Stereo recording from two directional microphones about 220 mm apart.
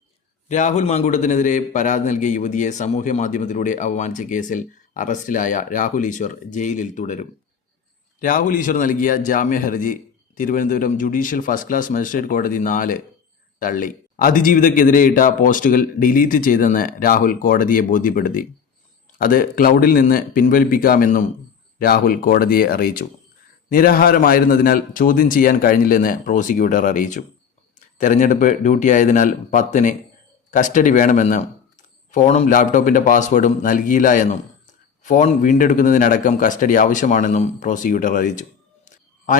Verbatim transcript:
രാഹുൽ മാങ്കൂട്ടത്തിനെതിരെ പരാതി നൽകിയ യുവതിയെ സാമൂഹ്യ മാധ്യമത്തിലൂടെ അപമാനിച്ച കേസിൽ അറസ്റ്റിലായ രാഹുൽ ഈശ്വർ ജയിലിൽ തുടരും. രാഹുൽ ഈശ്വർ നൽകിയ ജാമ്യ ഹർജി Thiruvananthapuram judicial first class magistrate കോടതി നാല് തള്ളി. അതിജീവിതക്കെതിരെ ഇട്ട പോസ്റ്റുകൾ ഡിലീറ്റ് ചെയ്തെന്ന് രാഹുൽ കോടതിയെ ബോധ്യപ്പെടുത്തി. അത് ക്ലൗഡിൽ നിന്ന് പിൻവലിപ്പിക്കാമെന്നും രാഹുൽ കോടതിയെ അറിയിച്ചു. നിരാഹാരമായിരുന്നതിനാൽ ചോദ്യം ചെയ്യാൻ കഴിഞ്ഞില്ലെന്ന് പ്രോസിക്യൂട്ടർ അറിയിച്ചു. തെരഞ്ഞെടുപ്പ് ഡ്യൂട്ടിയായതിനാൽ പത്തിന് കസ്റ്റഡി വേണമെന്നും ഫോണും ലാപ്ടോപ്പിൻ്റെ പാസ്വേഡും നൽകിയില്ല എന്നും ഫോൺ വീണ്ടെടുക്കുന്നതിനടക്കം കസ്റ്റഡി ആവശ്യമാണെന്നും പ്രോസിക്യൂട്ടർ അറിയിച്ചു.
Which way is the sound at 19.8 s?
40° left (ahead or behind).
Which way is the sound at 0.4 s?
35° left (ahead or behind).